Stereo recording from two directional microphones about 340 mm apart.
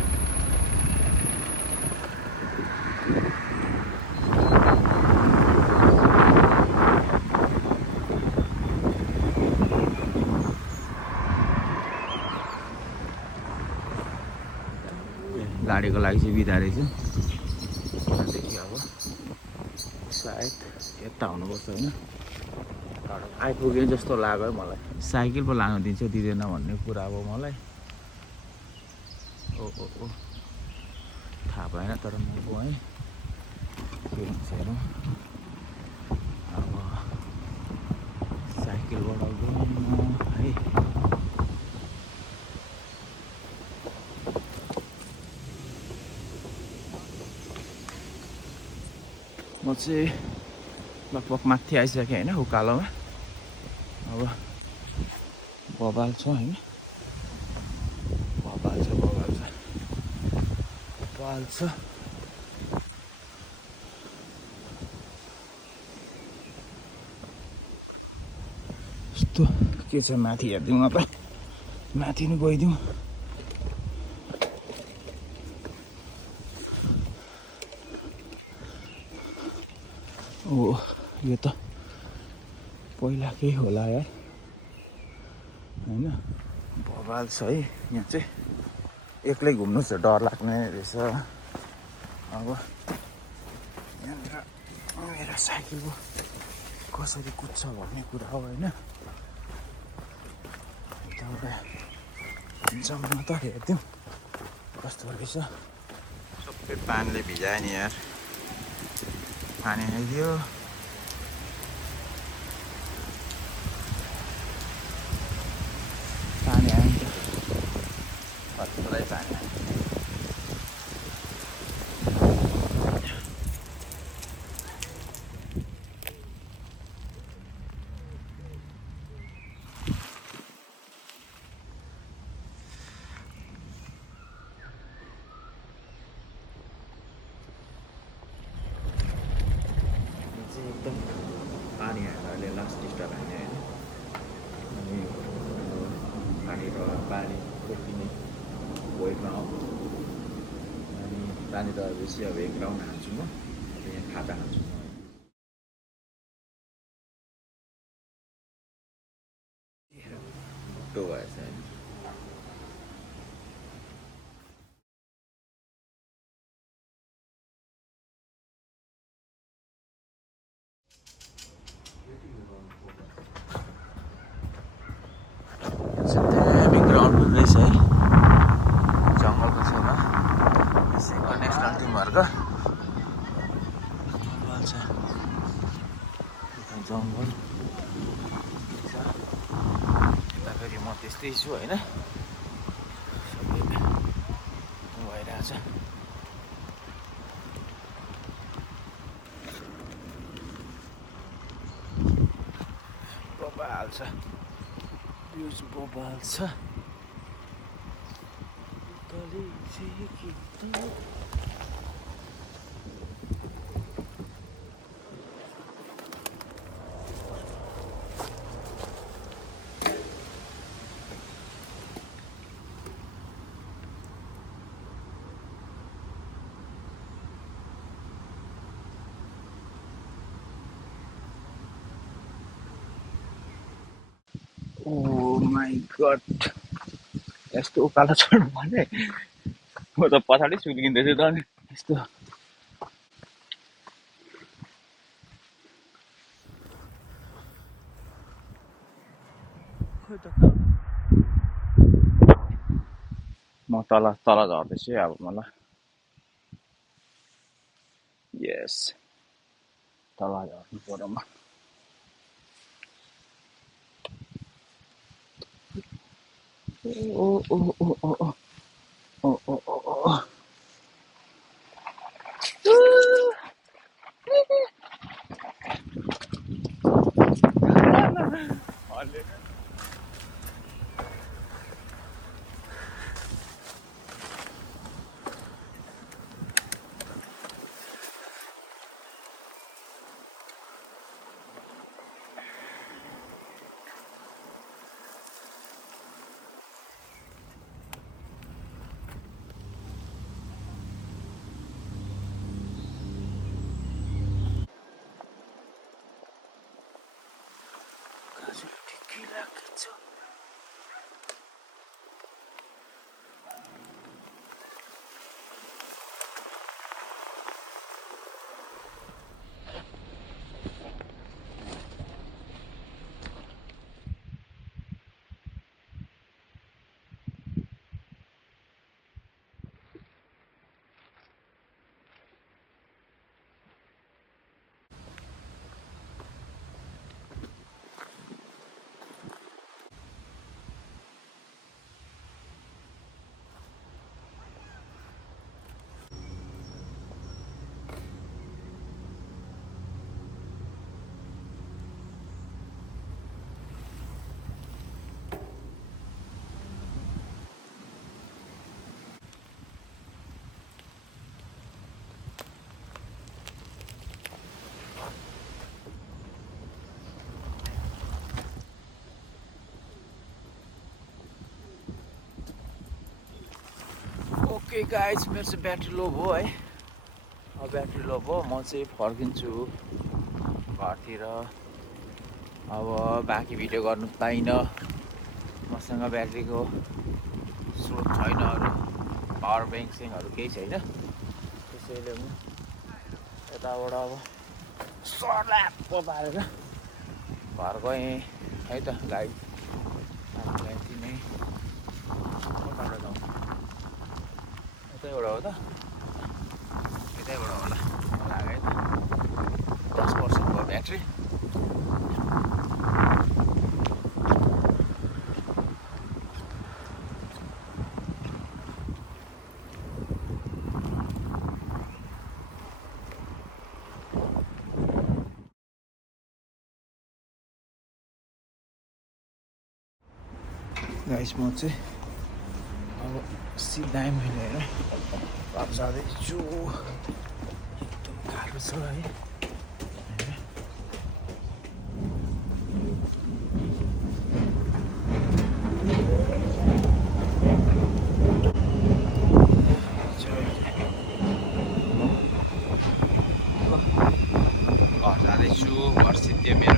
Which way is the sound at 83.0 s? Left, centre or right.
Centre.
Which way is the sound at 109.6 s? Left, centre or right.
Centre.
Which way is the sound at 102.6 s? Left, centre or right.
Centre.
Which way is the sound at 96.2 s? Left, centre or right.
Left.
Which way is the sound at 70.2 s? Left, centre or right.
Centre.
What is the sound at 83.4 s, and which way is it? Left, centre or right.
Speech, centre.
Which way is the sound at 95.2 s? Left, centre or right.
Centre.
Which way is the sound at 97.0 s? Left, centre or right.
Centre.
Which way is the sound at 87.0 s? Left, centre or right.
Centre.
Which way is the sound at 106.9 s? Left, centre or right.
Centre.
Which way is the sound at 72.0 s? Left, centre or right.
Centre.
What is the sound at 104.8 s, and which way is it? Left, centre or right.
Speech, centre.